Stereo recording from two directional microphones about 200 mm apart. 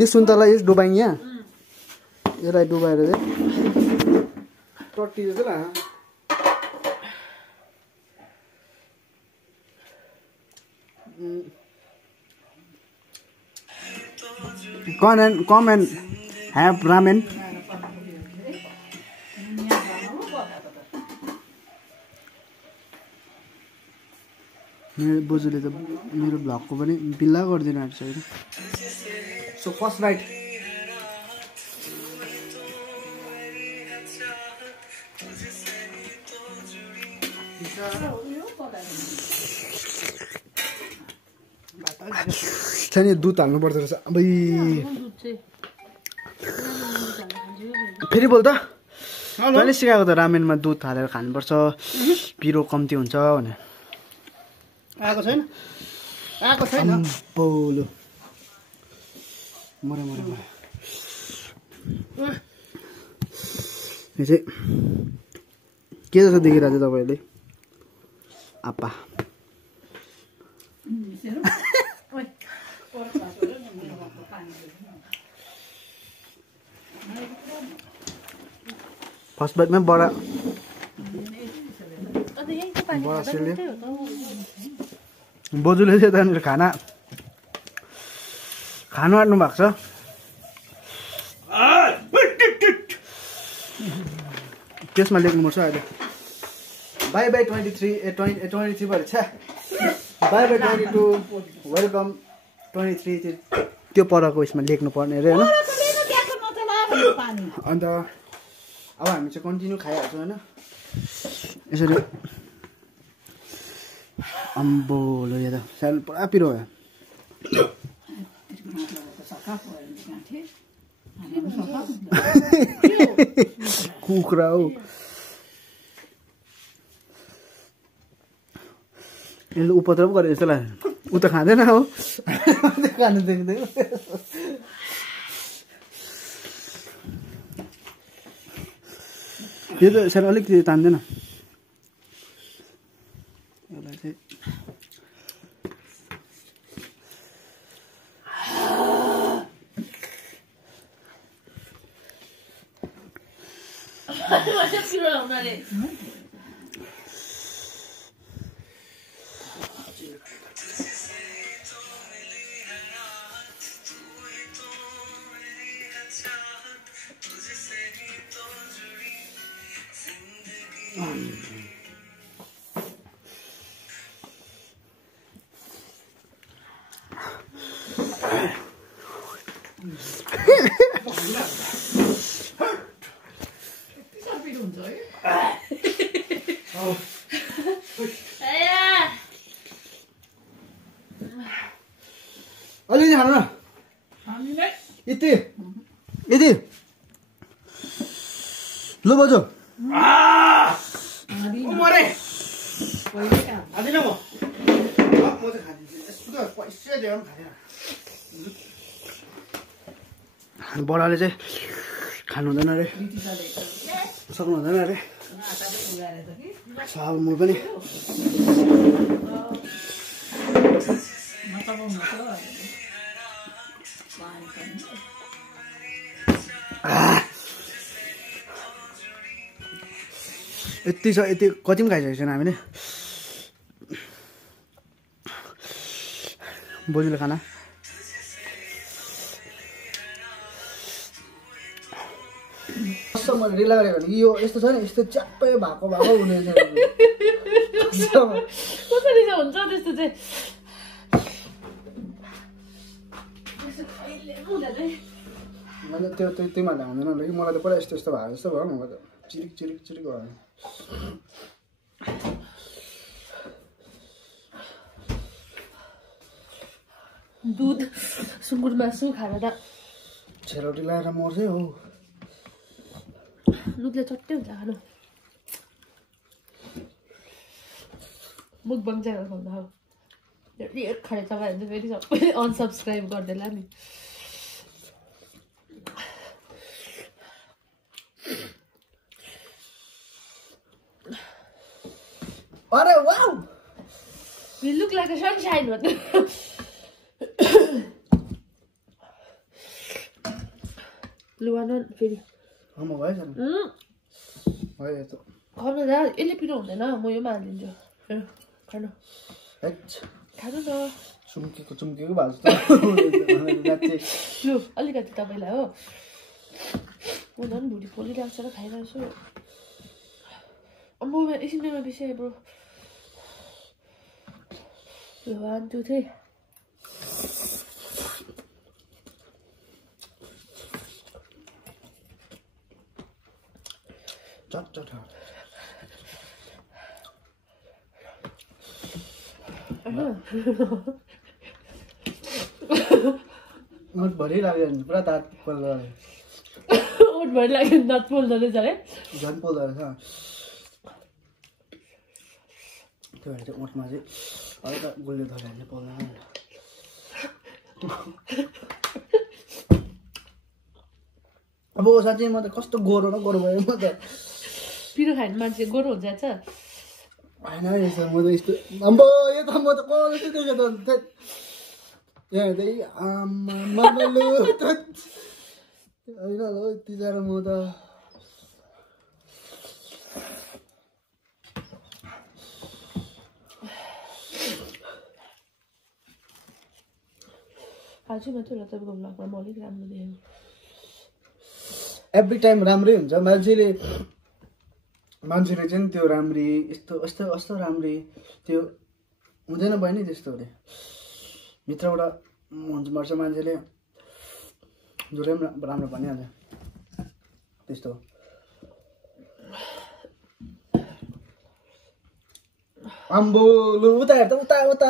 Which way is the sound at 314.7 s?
Centre (ahead or behind).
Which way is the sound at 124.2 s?
15° right (ahead or behind).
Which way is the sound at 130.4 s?
5° left (ahead or behind).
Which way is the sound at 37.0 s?
10° left (ahead or behind).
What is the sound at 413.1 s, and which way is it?
Speech, 25° right (ahead or behind).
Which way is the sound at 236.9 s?
5° left (ahead or behind).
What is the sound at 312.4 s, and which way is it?
Speech, 5° right (ahead or behind).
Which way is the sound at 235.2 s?
5° left (ahead or behind).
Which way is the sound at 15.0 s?
10° left (ahead or behind).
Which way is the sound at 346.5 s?
Centre (ahead or behind).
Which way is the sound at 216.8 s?
20° right (ahead or behind).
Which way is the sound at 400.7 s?
25° right (ahead or behind).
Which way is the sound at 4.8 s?
10° right (ahead or behind).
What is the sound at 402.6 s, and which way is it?
Speech, 25° right (ahead or behind).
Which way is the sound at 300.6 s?
5° left (ahead or behind).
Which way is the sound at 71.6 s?
45° right (ahead or behind).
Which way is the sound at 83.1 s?
15° right (ahead or behind).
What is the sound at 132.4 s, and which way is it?
Speech, 20° right (ahead or behind).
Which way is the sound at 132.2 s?
40° right (ahead or behind).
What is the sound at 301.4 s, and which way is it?
Speech, 5° left (ahead or behind).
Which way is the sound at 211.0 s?
5° right (ahead or behind).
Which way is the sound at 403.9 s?
25° right (ahead or behind).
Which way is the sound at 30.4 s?
40° right (ahead or behind).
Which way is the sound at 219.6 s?
25° right (ahead or behind).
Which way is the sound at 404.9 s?
25° right (ahead or behind).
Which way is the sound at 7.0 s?
25° right (ahead or behind).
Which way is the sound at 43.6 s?
65° right (ahead or behind).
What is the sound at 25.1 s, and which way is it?
Speech, 20° left (ahead or behind).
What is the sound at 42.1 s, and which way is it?
Speech, 25° left (ahead or behind).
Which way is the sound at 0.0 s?
15° left (ahead or behind).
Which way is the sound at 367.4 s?
25° right (ahead or behind).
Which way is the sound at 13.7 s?
35° right (ahead or behind).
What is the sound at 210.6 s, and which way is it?
Speech, 5° left (ahead or behind).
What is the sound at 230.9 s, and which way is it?
Speech, centre (ahead or behind).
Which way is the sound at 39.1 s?
15° left (ahead or behind).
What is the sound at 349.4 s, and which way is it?
Speech, 25° right (ahead or behind).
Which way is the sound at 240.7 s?
Centre (ahead or behind).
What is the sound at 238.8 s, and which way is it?
Music, 10° left (ahead or behind).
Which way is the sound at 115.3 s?
20° right (ahead or behind).